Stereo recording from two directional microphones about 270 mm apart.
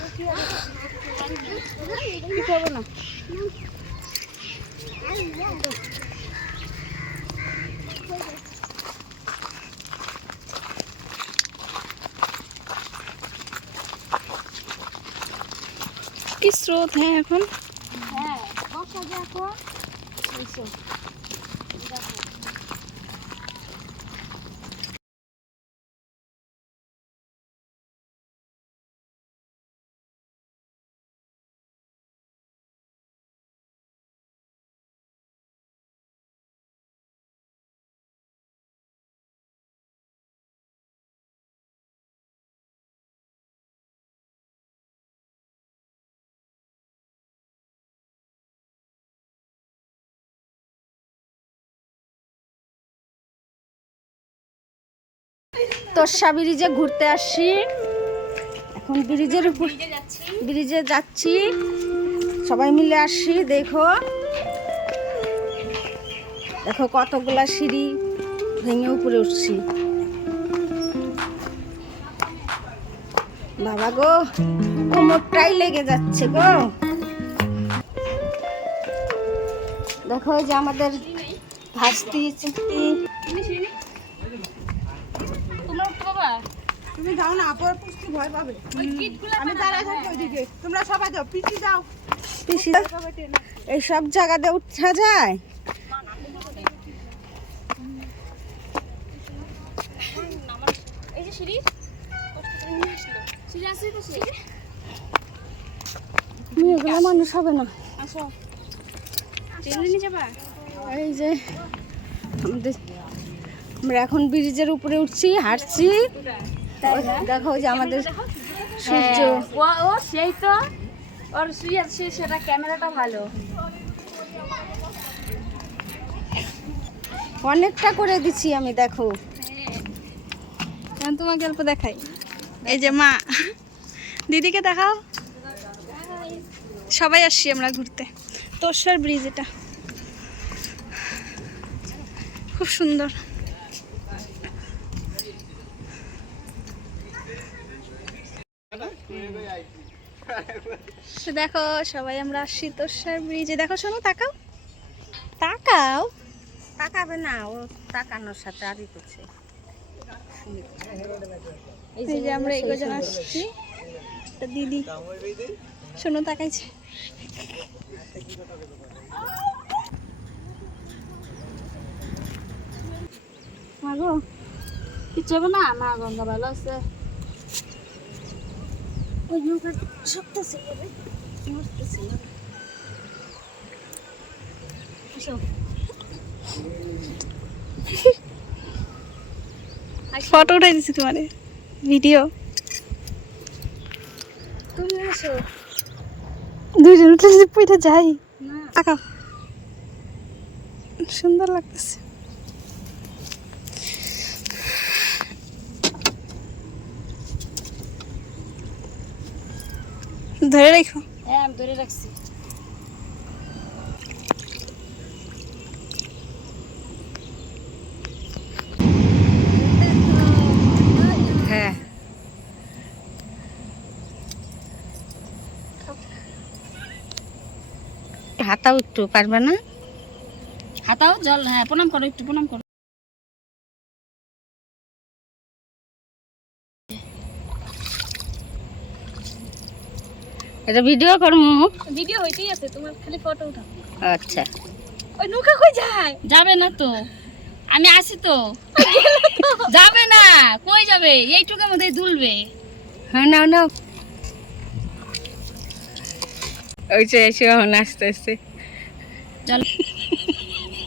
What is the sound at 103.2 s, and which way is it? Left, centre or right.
Music, right.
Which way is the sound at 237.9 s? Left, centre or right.
Centre.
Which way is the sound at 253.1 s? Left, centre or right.
Centre.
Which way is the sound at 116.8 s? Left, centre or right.
Centre.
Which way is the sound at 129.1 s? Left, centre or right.
Centre.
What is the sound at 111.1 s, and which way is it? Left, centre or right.
Speech, centre.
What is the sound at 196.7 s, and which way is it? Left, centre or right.
Speech, centre.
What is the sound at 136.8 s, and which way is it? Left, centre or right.
A woman's voice, centre.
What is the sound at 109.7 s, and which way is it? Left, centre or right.
Speech, left.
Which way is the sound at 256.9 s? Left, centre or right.
Centre.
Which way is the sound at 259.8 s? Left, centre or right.
Centre.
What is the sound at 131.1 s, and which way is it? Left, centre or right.
Speech, centre.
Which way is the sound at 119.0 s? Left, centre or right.
Centre.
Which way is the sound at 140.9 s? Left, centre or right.
Centre.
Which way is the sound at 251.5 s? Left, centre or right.
Right.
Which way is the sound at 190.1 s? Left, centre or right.
Centre.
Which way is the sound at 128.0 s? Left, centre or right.
Centre.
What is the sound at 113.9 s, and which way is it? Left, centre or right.
Speech, centre.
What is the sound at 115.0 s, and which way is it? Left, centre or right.
Speech, centre.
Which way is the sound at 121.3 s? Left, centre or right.
Centre.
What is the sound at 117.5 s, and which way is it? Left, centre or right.
Speech, centre.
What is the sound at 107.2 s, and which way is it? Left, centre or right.
Speech, centre.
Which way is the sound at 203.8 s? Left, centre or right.
Centre.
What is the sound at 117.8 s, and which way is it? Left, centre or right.
Speech, centre.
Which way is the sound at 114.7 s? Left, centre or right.
Right.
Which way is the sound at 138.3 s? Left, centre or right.
Right.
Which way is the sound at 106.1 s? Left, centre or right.
Centre.